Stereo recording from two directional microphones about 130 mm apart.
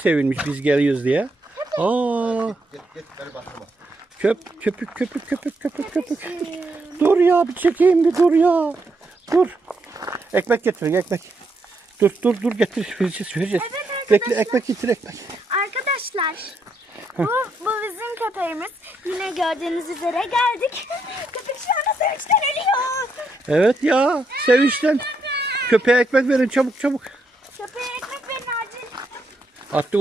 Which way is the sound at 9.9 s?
25° right (ahead or behind).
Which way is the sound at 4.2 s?
10° right (ahead or behind).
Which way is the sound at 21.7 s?
80° left.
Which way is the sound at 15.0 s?
25° right (ahead or behind).